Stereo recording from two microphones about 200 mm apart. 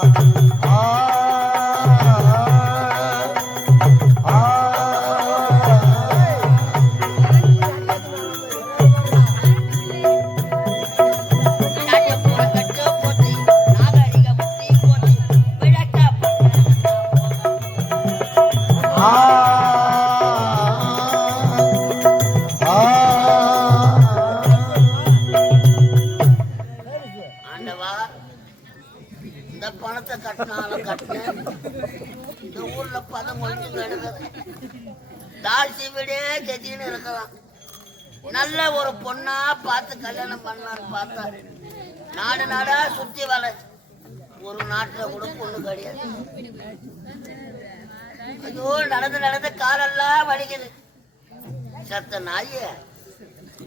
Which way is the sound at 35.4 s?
5° left (ahead or behind).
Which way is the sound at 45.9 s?
50° right (ahead or behind).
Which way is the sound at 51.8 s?
5° left (ahead or behind).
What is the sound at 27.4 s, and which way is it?
Music, 5° left (ahead or behind).